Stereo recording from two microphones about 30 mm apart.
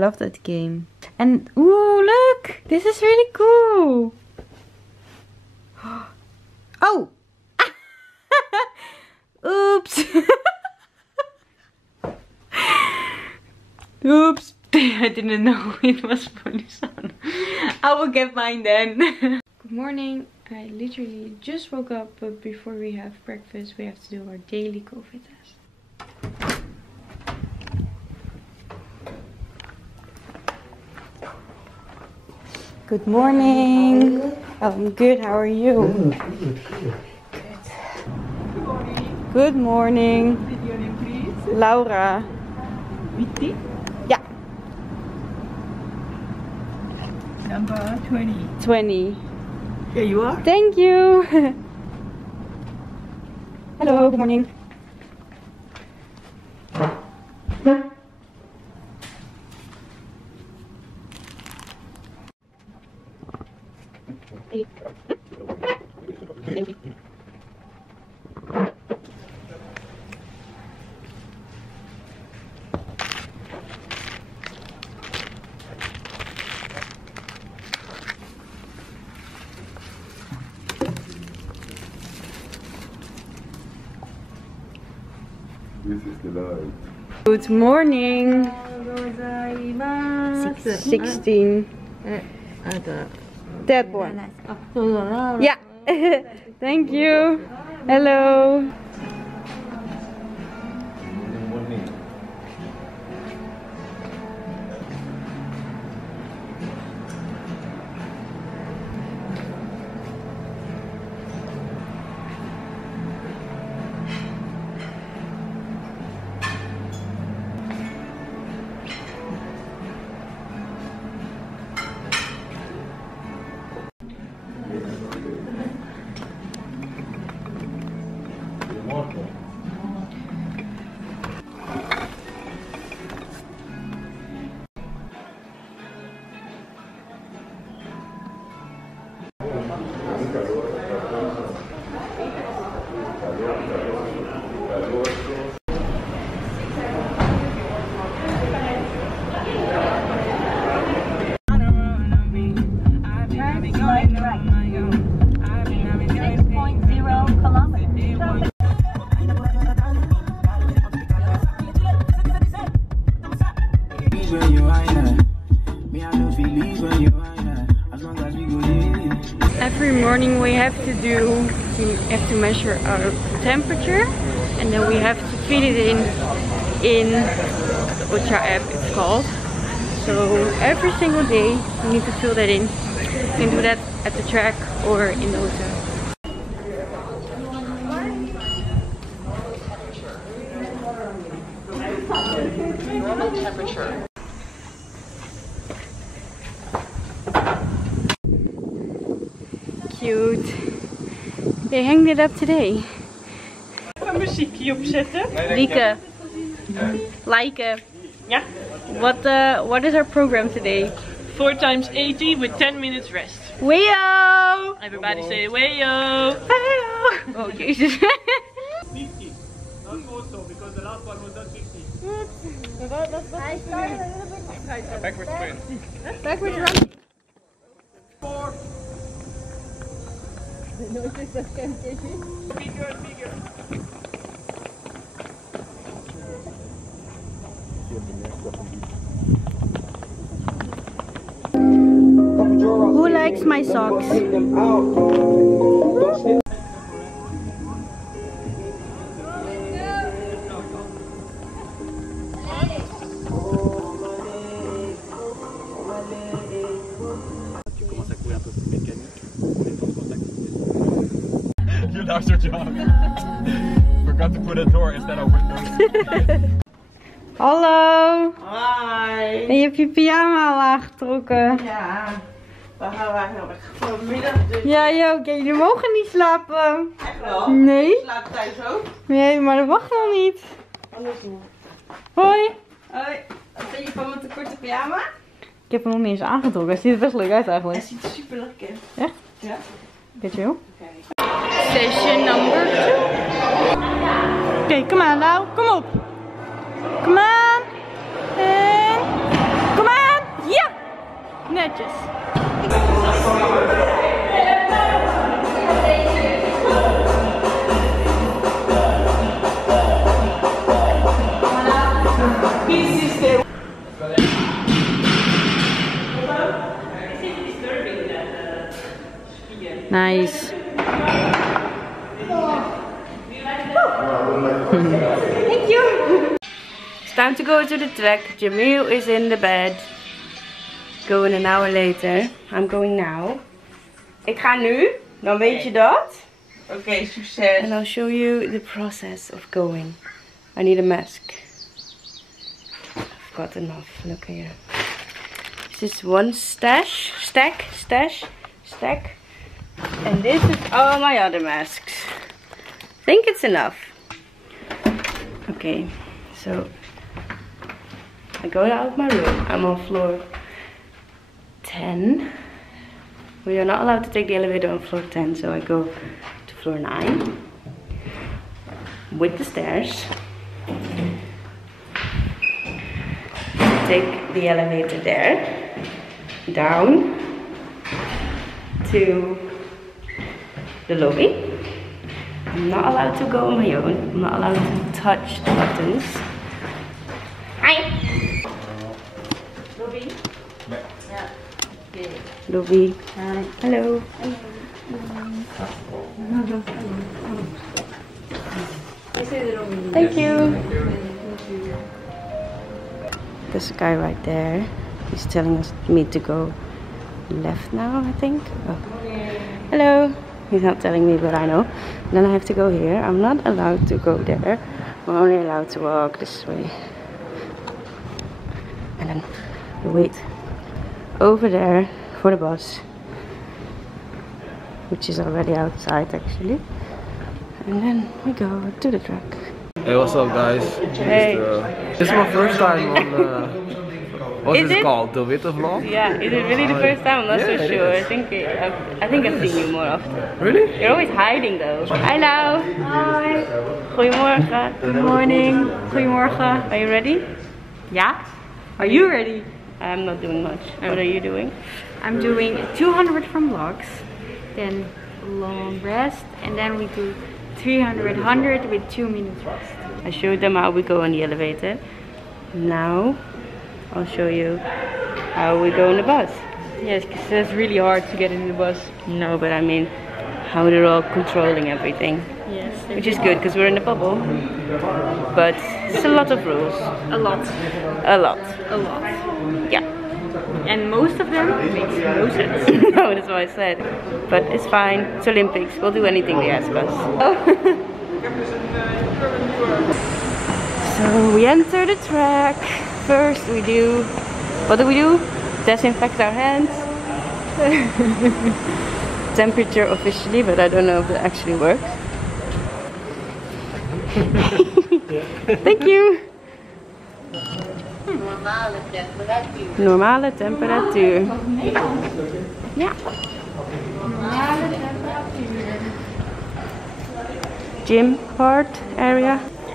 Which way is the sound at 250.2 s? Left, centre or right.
Left.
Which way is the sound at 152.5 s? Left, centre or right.
Centre.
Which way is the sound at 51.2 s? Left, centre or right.
Centre.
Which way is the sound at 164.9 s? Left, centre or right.
Centre.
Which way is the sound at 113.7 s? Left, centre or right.
Centre.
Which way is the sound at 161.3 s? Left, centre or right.
Centre.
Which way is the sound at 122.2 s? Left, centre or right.
Centre.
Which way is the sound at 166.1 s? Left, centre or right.
Centre.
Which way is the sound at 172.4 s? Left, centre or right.
Centre.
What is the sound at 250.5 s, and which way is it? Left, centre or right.
Train, left.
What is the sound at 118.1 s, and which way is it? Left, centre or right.
Music, centre.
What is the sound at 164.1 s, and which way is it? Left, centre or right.
Music, centre.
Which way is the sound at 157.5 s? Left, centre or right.
Centre.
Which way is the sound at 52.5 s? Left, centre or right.
Centre.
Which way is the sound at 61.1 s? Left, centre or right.
Centre.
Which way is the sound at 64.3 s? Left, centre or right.
Centre.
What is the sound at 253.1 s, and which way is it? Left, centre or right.
Music, centre.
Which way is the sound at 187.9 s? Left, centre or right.
Centre.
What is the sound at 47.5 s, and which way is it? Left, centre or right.
Speech, centre.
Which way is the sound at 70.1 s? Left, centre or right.
Centre.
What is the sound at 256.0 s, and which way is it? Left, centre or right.
Music, centre.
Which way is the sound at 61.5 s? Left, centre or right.
Centre.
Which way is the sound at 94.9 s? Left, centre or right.
Centre.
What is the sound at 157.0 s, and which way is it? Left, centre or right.
Music, centre.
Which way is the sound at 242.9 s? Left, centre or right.
Centre.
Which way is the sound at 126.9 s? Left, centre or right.
Right.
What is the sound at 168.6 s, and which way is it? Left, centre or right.
Music, centre.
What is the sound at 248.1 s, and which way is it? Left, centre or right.
Music, left.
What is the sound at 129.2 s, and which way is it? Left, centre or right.
Music, centre.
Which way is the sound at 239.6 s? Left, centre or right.
Right.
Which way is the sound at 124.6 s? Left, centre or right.
Centre.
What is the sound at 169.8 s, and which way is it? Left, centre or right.
Speech, centre.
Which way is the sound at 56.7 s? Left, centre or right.
Centre.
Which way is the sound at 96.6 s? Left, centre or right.
Centre.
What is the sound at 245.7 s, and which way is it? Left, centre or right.
Music, left.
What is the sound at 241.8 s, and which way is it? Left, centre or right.
Music, centre.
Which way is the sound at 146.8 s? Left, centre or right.
Centre.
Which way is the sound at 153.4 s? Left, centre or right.
Centre.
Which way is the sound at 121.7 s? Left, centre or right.
Centre.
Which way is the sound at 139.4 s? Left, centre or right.
Centre.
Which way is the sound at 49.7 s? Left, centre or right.
Centre.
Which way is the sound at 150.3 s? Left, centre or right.
Centre.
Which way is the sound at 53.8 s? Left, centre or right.
Centre.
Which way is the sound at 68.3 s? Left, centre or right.
Centre.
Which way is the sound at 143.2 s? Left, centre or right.
Centre.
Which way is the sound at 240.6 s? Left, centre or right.
Centre.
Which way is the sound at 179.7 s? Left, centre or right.
Centre.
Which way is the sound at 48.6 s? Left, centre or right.
Right.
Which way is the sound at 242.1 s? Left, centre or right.
Left.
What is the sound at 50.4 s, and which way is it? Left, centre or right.
Speech, right.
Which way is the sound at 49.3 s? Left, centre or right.
Centre.